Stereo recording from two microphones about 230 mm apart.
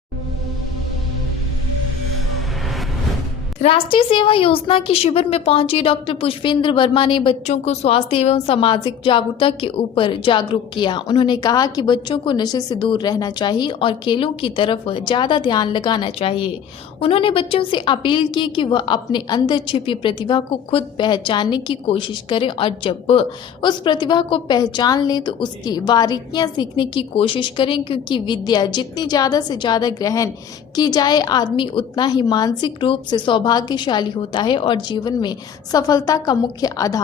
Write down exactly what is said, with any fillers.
राष्ट्रीय सेवा योजना के शिविर में पहुंचे डॉक्टर पुष्पेंद्र वर्मा ने बच्चों को स्वास्थ्य एवं सामाजिक जागरूकता के ऊपर जागरूक किया। उन्होंने कहा कि बच्चों को नशे से दूर रहना चाहिए और खेलों की तरफ ज़्यादा ध्यान लगाना चाहिए। उन्होंने बच्चों से अपील की कि वह अपने अंदर छिपी प्रतिभा को खुद पहचानने की कोशिश करें और जब वह उस प्रतिभा को पहचान ले तो उसकी बारीकियाँ सीखने की कोशिश करें, क्योंकि विद्या जितनी ज़्यादा से ज़्यादा ग्रहण की जाए आदमी उतना ही मानसिक रूप से भाग्यशाली होता है और जीवन में सफलता का मुख्य आधार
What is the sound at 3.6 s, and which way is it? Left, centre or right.
A woman's voice, left.